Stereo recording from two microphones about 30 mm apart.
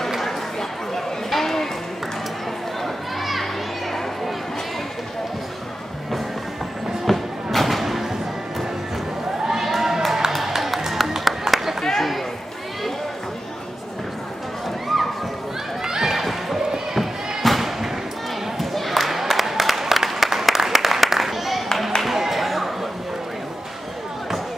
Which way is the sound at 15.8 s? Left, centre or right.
Centre.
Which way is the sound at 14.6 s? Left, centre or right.
Centre.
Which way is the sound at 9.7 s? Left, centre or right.
Centre.